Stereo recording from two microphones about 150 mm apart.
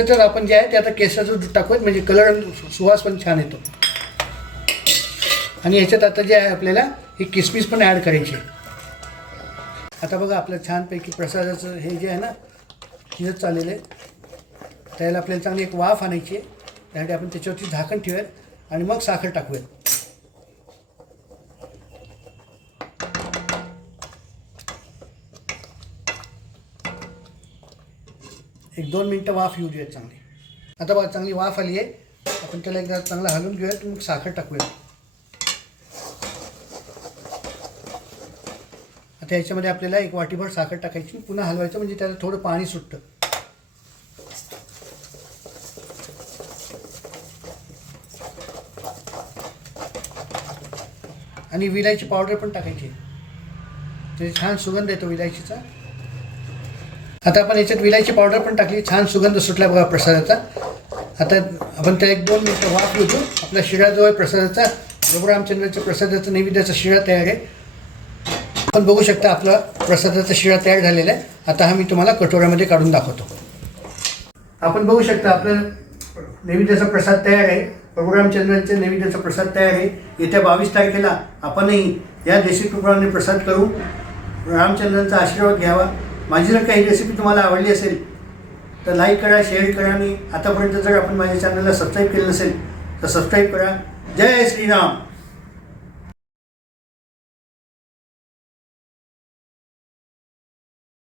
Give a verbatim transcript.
तर आपण जे आहे ते आता केसरचं दूध टाकूयात, म्हणजे कलर सुवास पण छान येतो. आणि ह्याच्यात आता जे आहे आपल्याला ही किसमिस पण ॲड करायची. आता बघा आपलं छानपैकी प्रसादाचं हे जे आहे ना शिजत चाललेलं आहे. त्याला आपल्याला चांगली एक वाफ आणायची आहे. त्यासाठी आपण त्याच्यावरती झाकण ठेवूयात आणि मग साखर टाकूयात. एक दोन मिनटं वाफ येऊ देऊयात चांगली. आता बघा चांगली वाफ आली आहे. आपण त्याला एकदा चांगलं हलवून घेऊयात, मग साखर टाकूयात. आता याच्यामध्ये आपल्याला एक वाटीभर साखर टाकायची, पुन्हा हलवायचं म्हणजे त्याला थोडं पाणी सुटतं. आणि विलायची पावडर पण टाकायची, त्याची छान सुगंध येतो विलायचीचा. आता आपण याच्यात विलायची पावडर पण टाकली, छान सुगंध सुटला बघा प्रसादाचा. आता आपण त्या एक दोन मिनटं वाफ घेऊ. आपला शिरा जो आहे प्रसादाचा, प्रभू रामचंद्राच्या प्रसादाचा नैवेद्याचा शिरा तयार आहे. आपण बघू शकता आपला प्रसादाचा शिरा तयार झालेला आहे. आता हा मी तुम्हाला कटोऱ्यामध्ये काढून दाखवतो. आपण बघू शकता आपला नैवेद्याचा प्रसाद तयार आहे. प्रभू रामचंद्रांच्या नैवेद्याचा प्रसाद तयार आहे. येत्या बावीस तारखेला आपणही या देशी तुपाने प्रसाद करून रामचंद्रांचा आशीर्वाद घ्यावा. माझी जर काही रेसिपी तुम्हाला आवडली असेल तर लाईक करा, शेअर करा. आणि आतापर्यंत जर आपण माझ्या चॅनलला सबस्क्राईब केलं नसेल तर सबस्क्राईब करा. जय श्रीराम.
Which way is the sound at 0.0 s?
90° left.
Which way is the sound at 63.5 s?
90° left.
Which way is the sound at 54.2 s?
90° left.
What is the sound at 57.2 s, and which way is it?
Speech, 85° left.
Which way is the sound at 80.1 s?
20° left (ahead or behind).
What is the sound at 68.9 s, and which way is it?
Speech, 70° left (ahead or behind).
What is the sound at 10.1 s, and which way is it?
Speech, 70° left (ahead or behind).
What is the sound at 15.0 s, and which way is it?
Speech, 65° left (ahead or behind).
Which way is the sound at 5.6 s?
90° left.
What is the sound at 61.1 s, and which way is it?
Speech, 90° left.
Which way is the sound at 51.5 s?
90° left.